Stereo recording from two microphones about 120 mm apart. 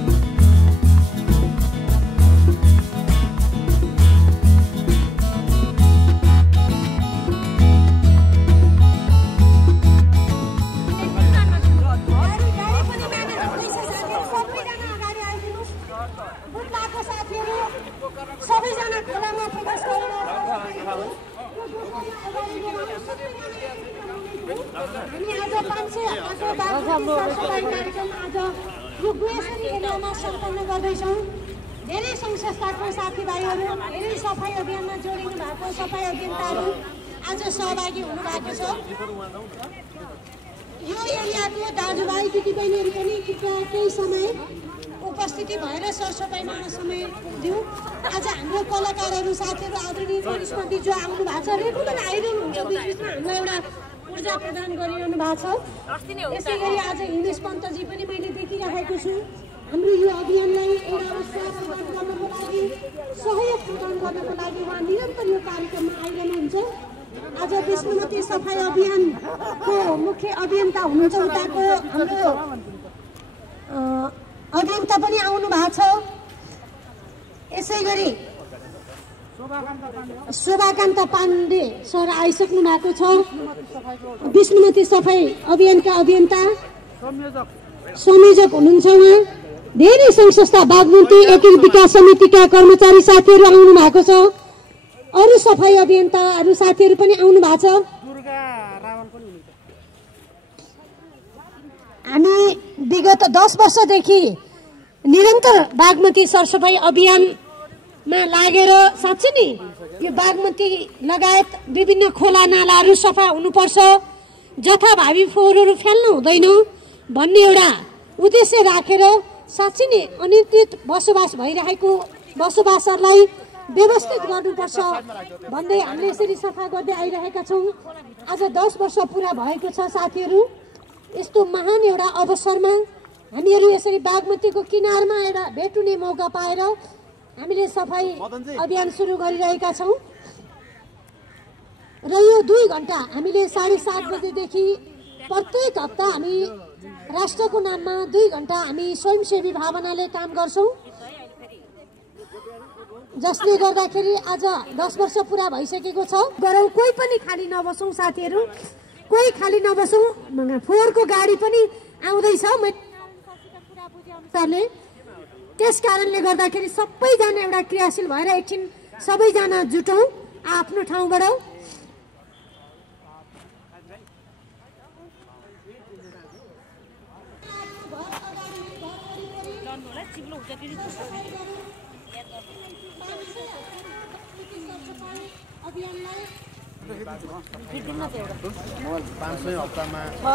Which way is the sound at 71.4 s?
20° right (ahead or behind).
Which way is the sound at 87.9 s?
45° right (ahead or behind).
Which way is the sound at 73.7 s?
30° right (ahead or behind).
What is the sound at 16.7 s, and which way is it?
Vehicle, 10° right (ahead or behind).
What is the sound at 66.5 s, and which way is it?
A woman's voice, 50° right (ahead or behind).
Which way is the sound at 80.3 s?
25° right (ahead or behind).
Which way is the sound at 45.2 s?
5° right (ahead or behind).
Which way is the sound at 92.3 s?
45° right (ahead or behind).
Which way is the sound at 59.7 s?
30° right (ahead or behind).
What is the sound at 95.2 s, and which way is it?
A woman's voice, 45° right (ahead or behind).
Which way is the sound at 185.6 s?
45° right (ahead or behind).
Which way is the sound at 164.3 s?
30° left (ahead or behind).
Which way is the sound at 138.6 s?
40° right (ahead or behind).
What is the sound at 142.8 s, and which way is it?
A woman's voice, 40° right (ahead or behind).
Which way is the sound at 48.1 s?
5° right (ahead or behind).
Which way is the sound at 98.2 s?
35° left (ahead or behind).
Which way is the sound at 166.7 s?
30° left (ahead or behind).